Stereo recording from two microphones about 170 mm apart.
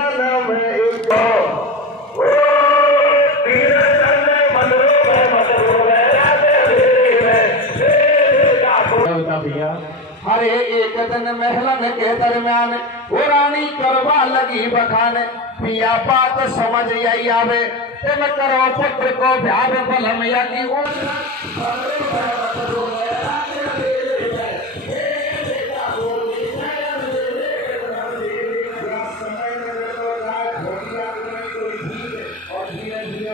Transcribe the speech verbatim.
हर एक दिन महलन के दरम्यान पुरानी करवा लगी बखान पिया बात समझ आई आवे तेन करो पुत्र को भ्याव बलम या की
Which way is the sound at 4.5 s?
40° left (ahead or behind).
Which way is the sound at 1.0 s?
10° left (ahead or behind).